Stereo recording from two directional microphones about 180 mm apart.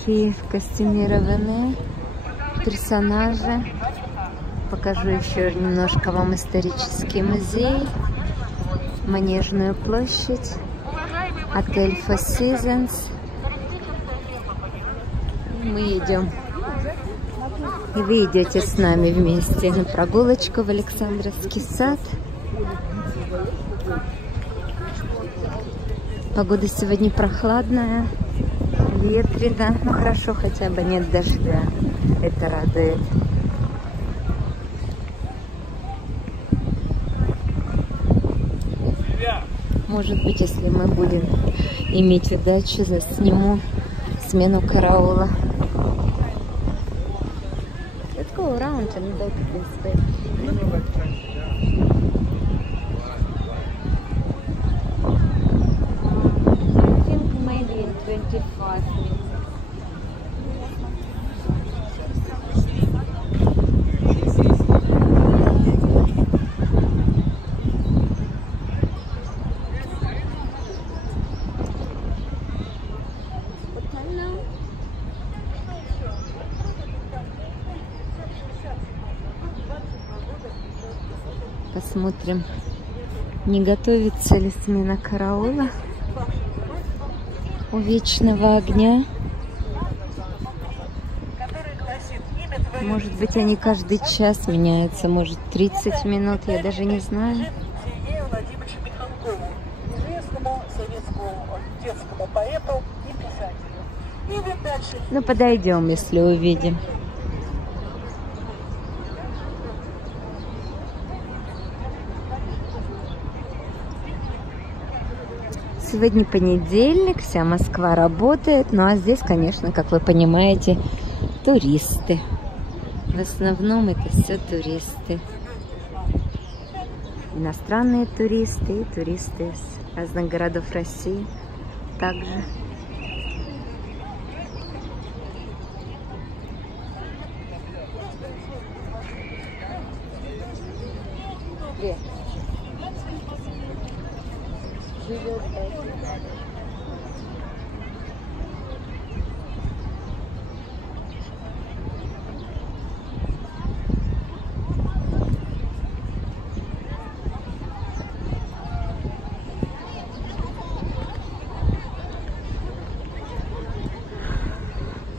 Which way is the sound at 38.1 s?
35° right (ahead or behind).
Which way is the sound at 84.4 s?
10° left (ahead or behind).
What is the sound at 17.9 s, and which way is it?
A woman's voice, 15° left (ahead or behind).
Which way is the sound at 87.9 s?
25° left (ahead or behind).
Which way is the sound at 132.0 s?
10° right (ahead or behind).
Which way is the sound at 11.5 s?
15° left (ahead or behind).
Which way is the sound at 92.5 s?
Centre (ahead or behind).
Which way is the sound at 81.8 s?
25° left (ahead or behind).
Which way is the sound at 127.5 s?
10° left (ahead or behind).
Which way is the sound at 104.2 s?
15° left (ahead or behind).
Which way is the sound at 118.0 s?
20° left (ahead or behind).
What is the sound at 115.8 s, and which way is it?
Speech, 15° left (ahead or behind).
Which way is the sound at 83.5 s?
30° left (ahead or behind).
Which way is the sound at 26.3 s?
20° left (ahead or behind).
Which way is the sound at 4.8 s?
15° left (ahead or behind).